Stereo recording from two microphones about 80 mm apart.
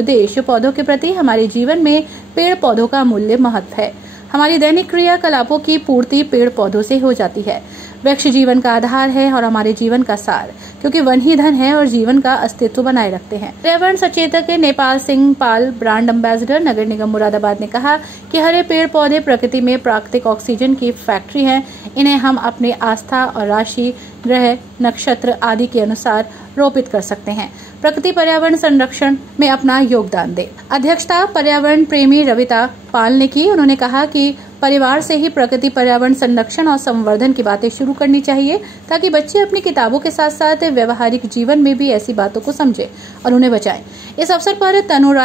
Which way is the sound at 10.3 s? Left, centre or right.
Right.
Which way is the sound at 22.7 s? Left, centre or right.
Right.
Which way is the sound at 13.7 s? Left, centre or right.
Right.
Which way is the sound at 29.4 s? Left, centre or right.
Right.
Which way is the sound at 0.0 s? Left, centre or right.
Right.